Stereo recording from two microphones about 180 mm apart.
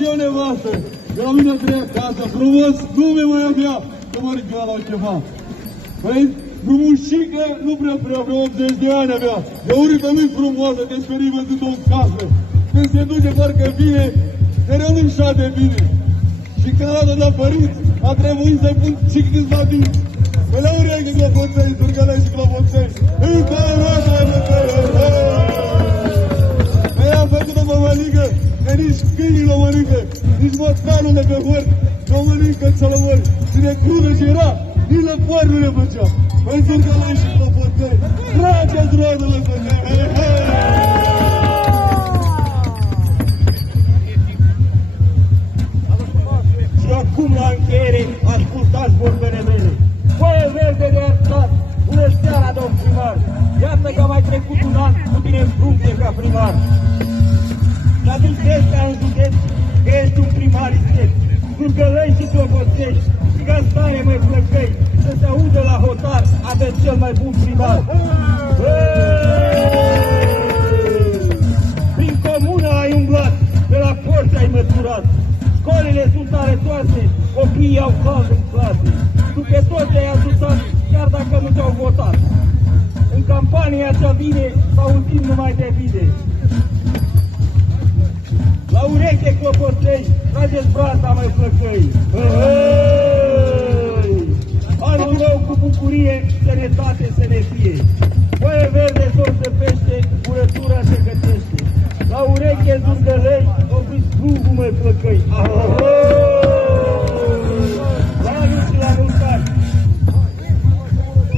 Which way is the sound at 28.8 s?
45° right (ahead or behind).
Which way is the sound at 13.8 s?
35° right (ahead or behind).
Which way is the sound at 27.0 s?
40° right (ahead or behind).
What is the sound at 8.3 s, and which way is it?
A man's voice, 40° right (ahead or behind).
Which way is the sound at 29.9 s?
50° right (ahead or behind).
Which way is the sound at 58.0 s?
45° right (ahead or behind).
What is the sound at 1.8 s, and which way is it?
A man's voice, 35° right (ahead or behind).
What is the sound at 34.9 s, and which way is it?
Speech, 55° right (ahead or behind).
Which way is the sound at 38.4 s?
50° right (ahead or behind).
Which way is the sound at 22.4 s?
50° right (ahead or behind).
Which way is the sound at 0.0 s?
Centre (ahead or behind).